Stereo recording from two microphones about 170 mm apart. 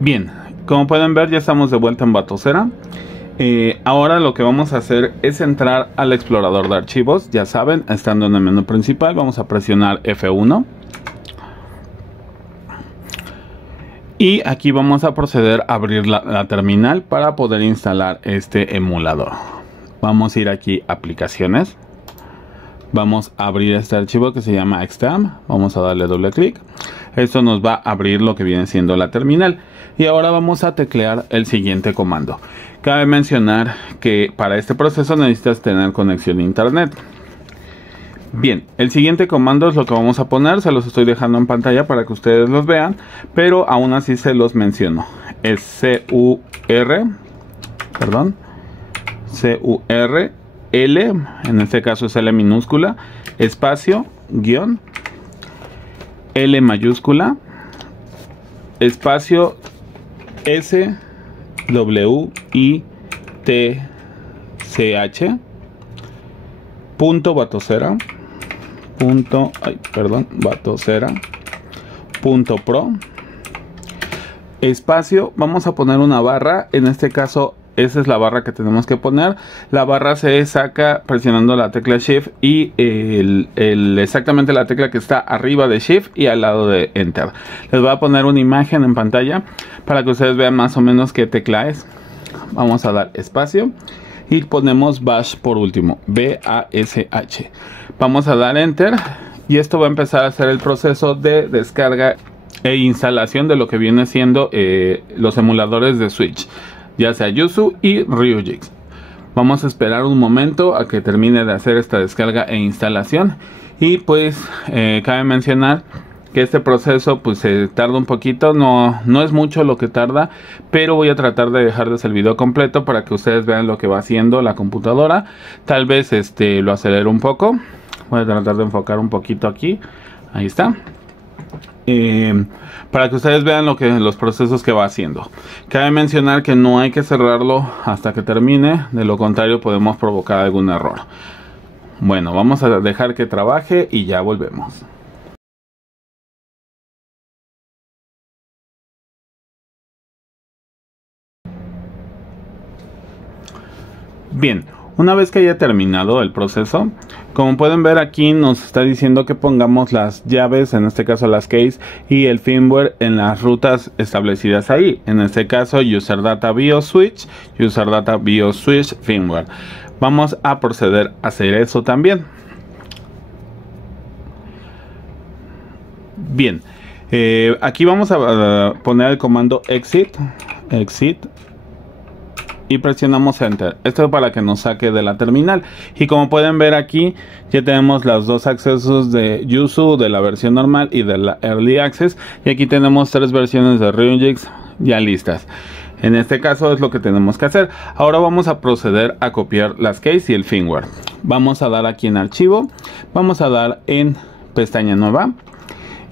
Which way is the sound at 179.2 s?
30° left (ahead or behind).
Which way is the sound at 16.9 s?
15° right (ahead or behind).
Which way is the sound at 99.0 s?
15° left (ahead or behind).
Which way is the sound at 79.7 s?
15° left (ahead or behind).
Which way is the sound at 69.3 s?
45° left (ahead or behind).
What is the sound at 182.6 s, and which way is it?
Speech, 35° left (ahead or behind).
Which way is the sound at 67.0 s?
40° left (ahead or behind).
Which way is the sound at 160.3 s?
15° right (ahead or behind).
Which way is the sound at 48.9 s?
15° left (ahead or behind).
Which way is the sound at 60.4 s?
45° left (ahead or behind).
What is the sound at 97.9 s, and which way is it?
Speech, centre (ahead or behind).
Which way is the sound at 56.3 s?
5° left (ahead or behind).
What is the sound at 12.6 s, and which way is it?
Biting, 40° left (ahead or behind).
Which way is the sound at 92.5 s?
20° left (ahead or behind).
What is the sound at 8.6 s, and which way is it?
Speech, 25° left (ahead or behind).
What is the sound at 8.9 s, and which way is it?
Speech, 40° left (ahead or behind).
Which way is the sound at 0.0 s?
Centre (ahead or behind).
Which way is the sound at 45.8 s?
10° left (ahead or behind).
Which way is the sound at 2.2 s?
5° right (ahead or behind).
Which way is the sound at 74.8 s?
15° left (ahead or behind).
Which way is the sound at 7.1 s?
20° left (ahead or behind).